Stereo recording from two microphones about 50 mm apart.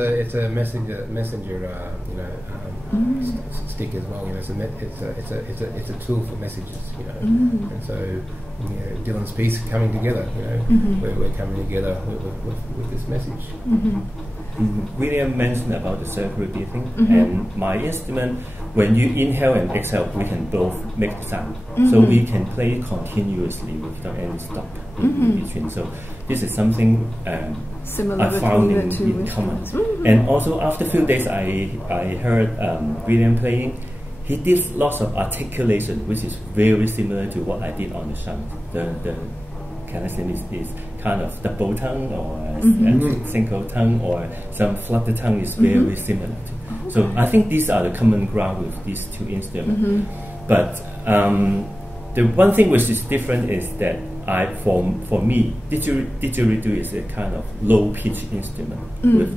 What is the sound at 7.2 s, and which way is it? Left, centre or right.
Speech, left.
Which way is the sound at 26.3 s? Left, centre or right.
Right.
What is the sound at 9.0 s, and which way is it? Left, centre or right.
Speech, right.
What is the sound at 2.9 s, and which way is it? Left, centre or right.
Speech, left.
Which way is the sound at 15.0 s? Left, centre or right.
Right.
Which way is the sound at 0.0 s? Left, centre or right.
Right.